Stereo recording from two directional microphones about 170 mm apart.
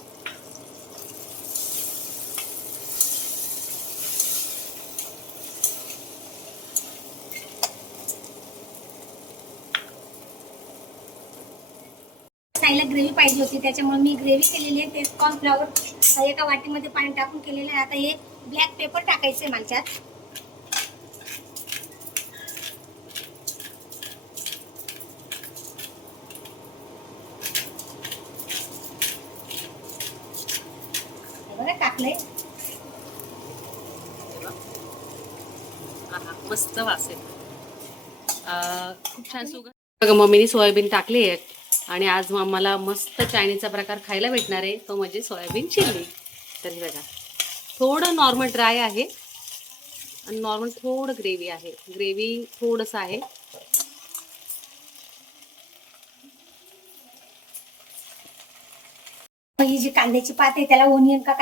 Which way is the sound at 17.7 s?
50° right (ahead or behind).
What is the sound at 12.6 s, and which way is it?
A woman's voice, 65° right (ahead or behind).